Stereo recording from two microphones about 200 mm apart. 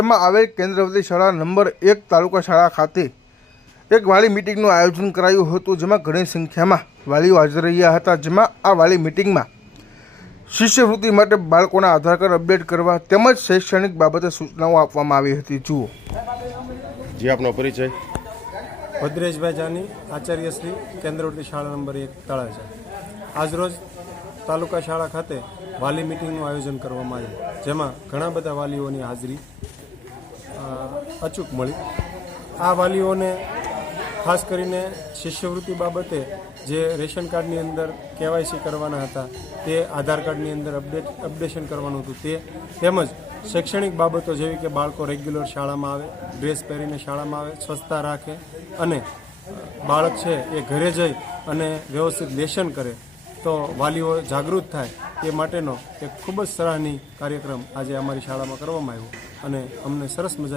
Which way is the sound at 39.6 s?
5° right (ahead or behind).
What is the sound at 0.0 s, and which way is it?
Speech, 15° left (ahead or behind).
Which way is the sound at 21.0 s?
10° right (ahead or behind).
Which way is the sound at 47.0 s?
5° right (ahead or behind).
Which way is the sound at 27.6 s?
10° right (ahead or behind).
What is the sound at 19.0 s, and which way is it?
A man's voice, 10° right (ahead or behind).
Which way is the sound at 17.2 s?
75° right (ahead or behind).